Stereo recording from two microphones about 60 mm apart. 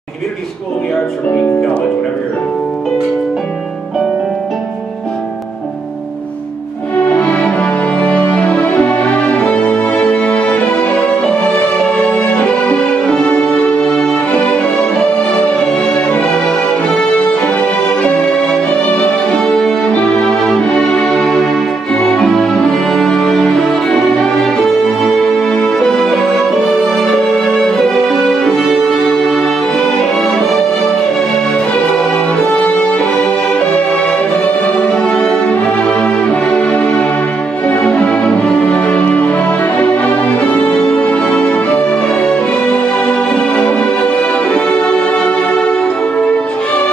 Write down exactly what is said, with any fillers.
Community School of the Arts from Eton College, whenever you're ready.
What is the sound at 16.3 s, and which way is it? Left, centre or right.
Music, centre.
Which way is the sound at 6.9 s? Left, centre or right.
Left.